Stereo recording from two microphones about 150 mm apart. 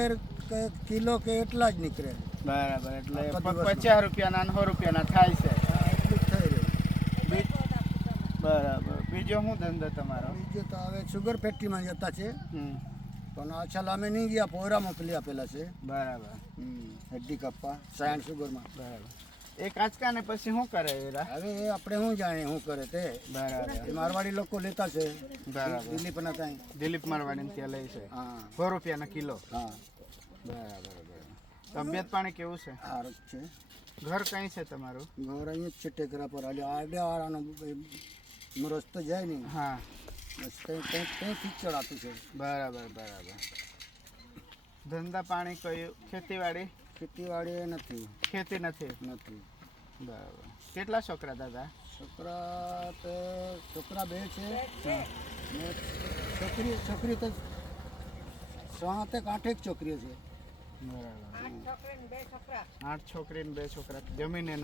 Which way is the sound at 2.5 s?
10° left (ahead or behind).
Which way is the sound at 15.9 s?
15° left (ahead or behind).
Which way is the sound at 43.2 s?
90° left.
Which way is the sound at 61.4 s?
40° left (ahead or behind).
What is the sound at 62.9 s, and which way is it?
Speech, 10° left (ahead or behind).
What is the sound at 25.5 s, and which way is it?
Speech, 5° left (ahead or behind).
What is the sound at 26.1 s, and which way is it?
Speech, 15° right (ahead or behind).